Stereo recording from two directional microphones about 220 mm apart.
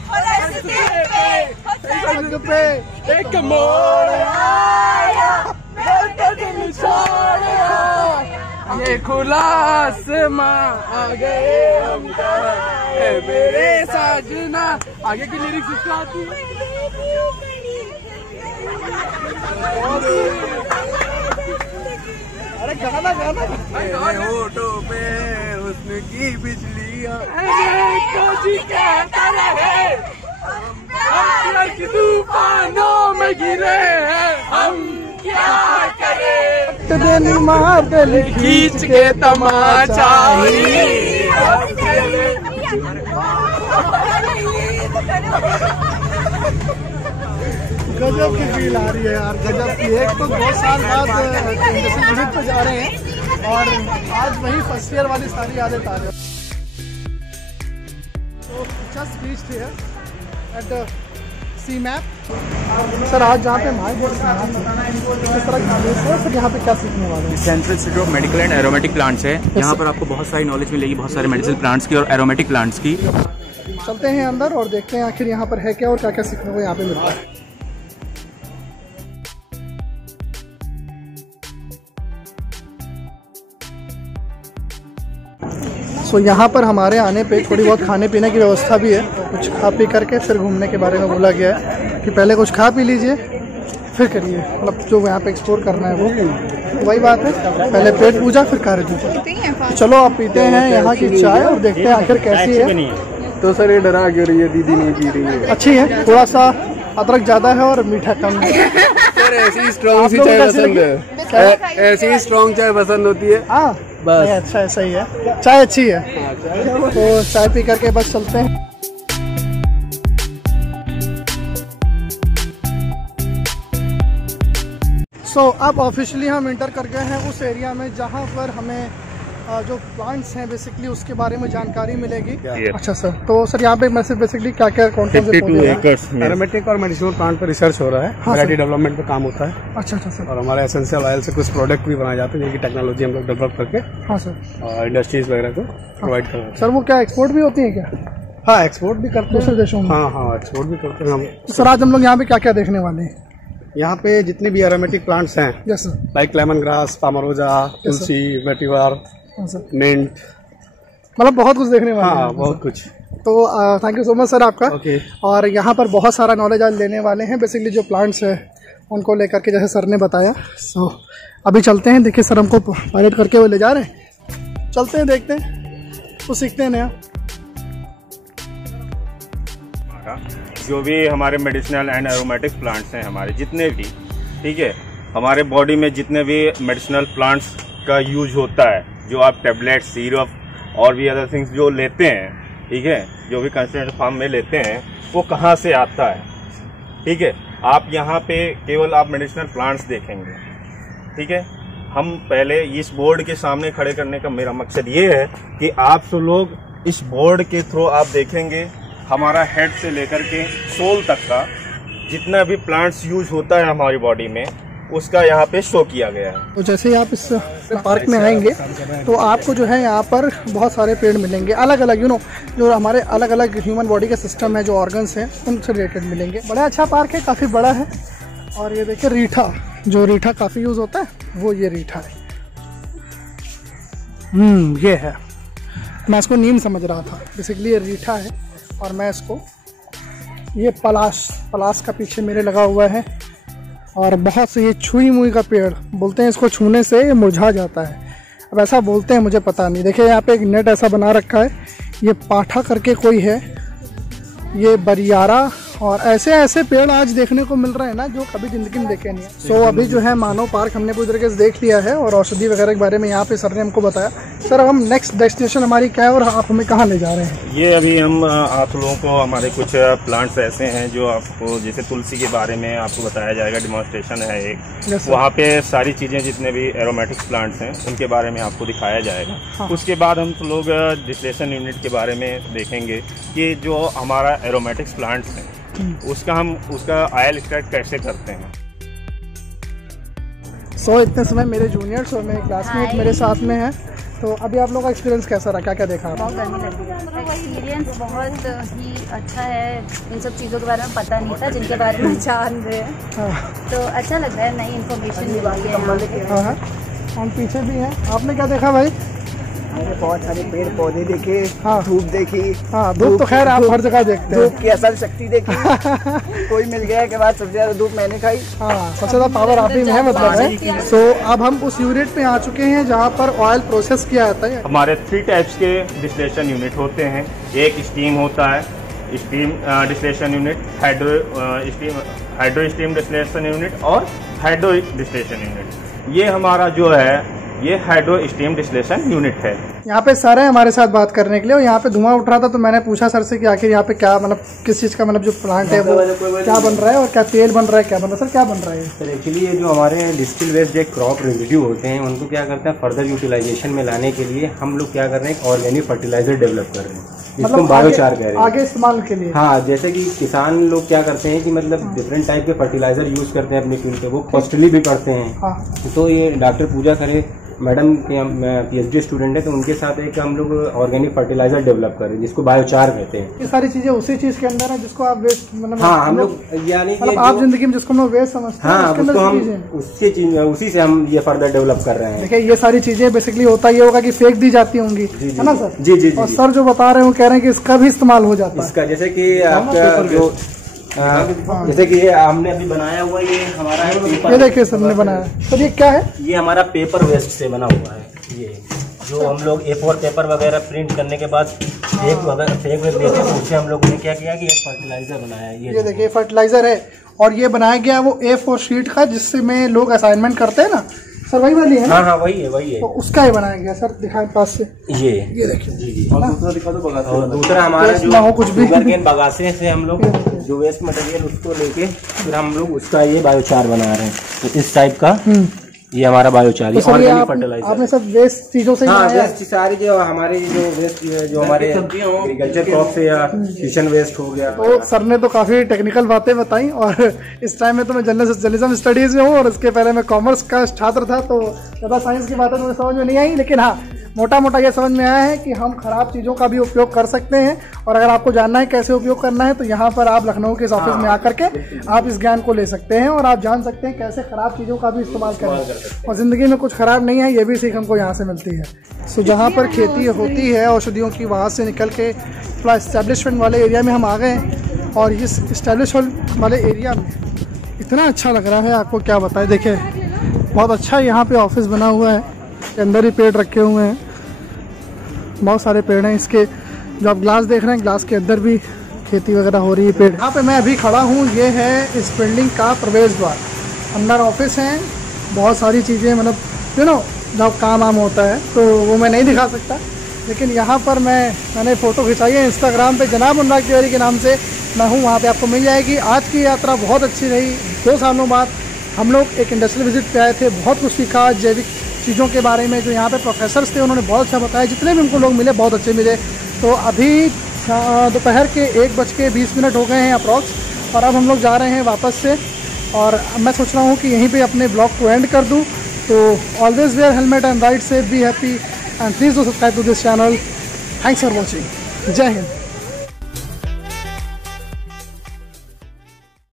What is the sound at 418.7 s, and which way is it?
A man's voice, 30° left (ahead or behind).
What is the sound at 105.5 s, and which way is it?
A man's voice, 5° left (ahead or behind).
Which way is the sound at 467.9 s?
45° left (ahead or behind).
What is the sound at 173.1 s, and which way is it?
Speech, 20° left (ahead or behind).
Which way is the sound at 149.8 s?
15° left (ahead or behind).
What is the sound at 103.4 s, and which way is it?
Speech, 15° left (ahead or behind).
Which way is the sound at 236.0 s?
40° left (ahead or behind).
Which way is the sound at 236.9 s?
25° left (ahead or behind).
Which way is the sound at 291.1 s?
5° left (ahead or behind).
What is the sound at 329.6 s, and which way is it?
Speech, 5° left (ahead or behind).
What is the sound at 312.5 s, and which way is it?
Speech, centre (ahead or behind).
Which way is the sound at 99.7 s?
Centre (ahead or behind).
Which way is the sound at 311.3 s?
10° left (ahead or behind).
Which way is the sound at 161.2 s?
5° right (ahead or behind).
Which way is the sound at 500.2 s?
5° left (ahead or behind).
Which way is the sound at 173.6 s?
5° left (ahead or behind).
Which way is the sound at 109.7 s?
35° left (ahead or behind).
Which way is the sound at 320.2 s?
10° left (ahead or behind).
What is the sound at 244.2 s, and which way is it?
Speech, 40° left (ahead or behind).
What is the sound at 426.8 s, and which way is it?
Speech, 25° right (ahead or behind).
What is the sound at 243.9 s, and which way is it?
Speech, 30° left (ahead or behind).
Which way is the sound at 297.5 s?
5° left (ahead or behind).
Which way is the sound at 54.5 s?
Centre (ahead or behind).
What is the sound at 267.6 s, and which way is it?
Speech, 20° left (ahead or behind).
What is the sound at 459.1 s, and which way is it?
Speech, 30° left (ahead or behind).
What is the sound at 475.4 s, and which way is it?
Speech, 10° left (ahead or behind).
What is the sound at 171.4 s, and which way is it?
Speech, 5° left (ahead or behind).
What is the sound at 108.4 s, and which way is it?
Speech, 45° right (ahead or behind).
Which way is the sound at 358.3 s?
10° right (ahead or behind).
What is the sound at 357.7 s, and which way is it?
A man's voice, 15° left (ahead or behind).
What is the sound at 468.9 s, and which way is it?
Speech, 5° left (ahead or behind).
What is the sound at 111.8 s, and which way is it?
Speech, 40° right (ahead or behind).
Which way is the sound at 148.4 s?
15° left (ahead or behind).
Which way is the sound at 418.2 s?
Centre (ahead or behind).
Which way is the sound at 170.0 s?
15° left (ahead or behind).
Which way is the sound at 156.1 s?
15° left (ahead or behind).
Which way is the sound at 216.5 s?
45° right (ahead or behind).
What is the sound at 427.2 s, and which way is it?
Speech, 10° left (ahead or behind).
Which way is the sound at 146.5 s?
5° right (ahead or behind).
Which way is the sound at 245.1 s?
Centre (ahead or behind).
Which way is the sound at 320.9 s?
Centre (ahead or behind).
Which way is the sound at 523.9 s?
Centre (ahead or behind).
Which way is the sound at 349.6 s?
10° left (ahead or behind).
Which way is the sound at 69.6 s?
15° left (ahead or behind).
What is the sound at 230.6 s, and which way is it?
Speech, 5° left (ahead or behind).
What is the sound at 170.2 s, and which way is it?
Speech, 30° left (ahead or behind).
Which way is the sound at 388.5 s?
10° left (ahead or behind).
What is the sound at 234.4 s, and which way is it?
Speech, 5° left (ahead or behind).